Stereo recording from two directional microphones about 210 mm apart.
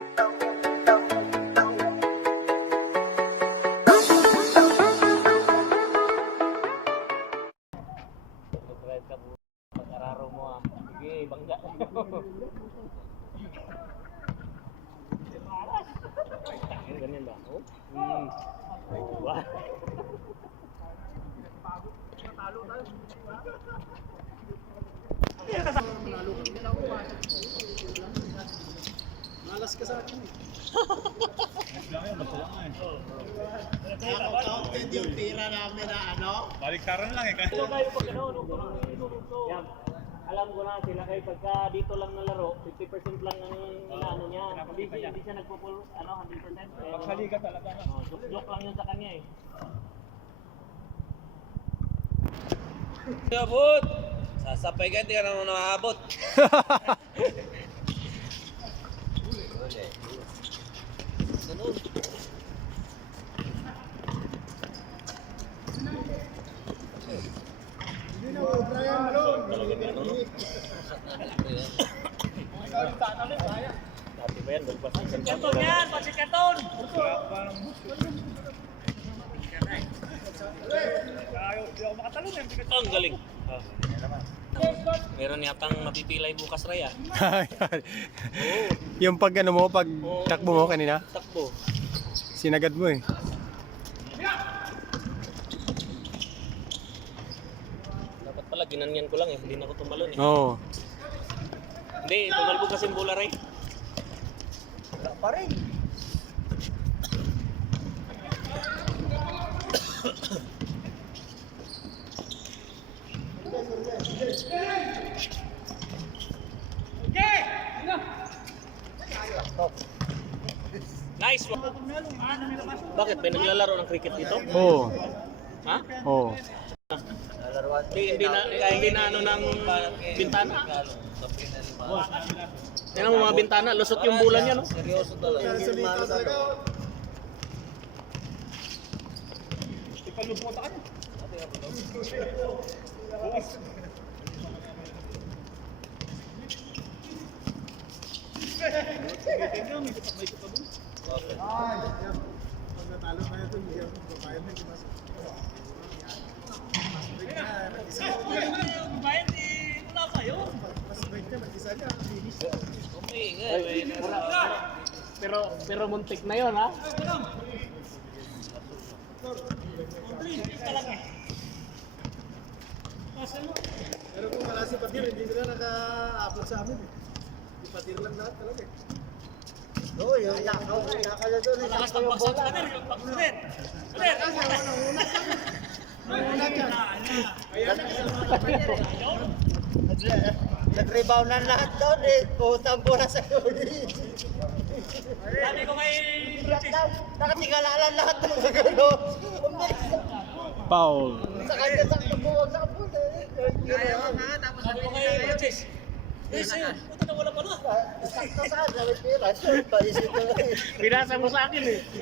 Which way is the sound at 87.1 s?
5° right (ahead or behind).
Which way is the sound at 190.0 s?
45° right (ahead or behind).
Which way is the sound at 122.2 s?
60° right (ahead or behind).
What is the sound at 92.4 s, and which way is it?
Speech, 5° right (ahead or behind).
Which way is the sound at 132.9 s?
50° right (ahead or behind).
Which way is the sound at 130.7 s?
45° right (ahead or behind).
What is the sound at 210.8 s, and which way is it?
A man's voice, 15° left (ahead or behind).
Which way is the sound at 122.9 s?
35° right (ahead or behind).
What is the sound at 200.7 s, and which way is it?
Speech, 10° right (ahead or behind).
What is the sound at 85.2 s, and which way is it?
Speech, 35° left (ahead or behind).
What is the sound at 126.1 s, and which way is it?
Speech, centre (ahead or behind).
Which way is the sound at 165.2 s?
20° left (ahead or behind).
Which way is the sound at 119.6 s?
50° right (ahead or behind).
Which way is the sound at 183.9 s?
55° right (ahead or behind).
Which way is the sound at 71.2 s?
45° right (ahead or behind).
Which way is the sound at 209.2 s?
45° right (ahead or behind).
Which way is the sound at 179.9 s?
55° right (ahead or behind).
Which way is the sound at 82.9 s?
25° left (ahead or behind).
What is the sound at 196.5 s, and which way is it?
A man's voice, 40° right (ahead or behind).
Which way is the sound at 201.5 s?
30° right (ahead or behind).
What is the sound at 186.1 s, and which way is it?
A man's voice, 55° right (ahead or behind).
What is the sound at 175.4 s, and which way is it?
Speech, 50° right (ahead or behind).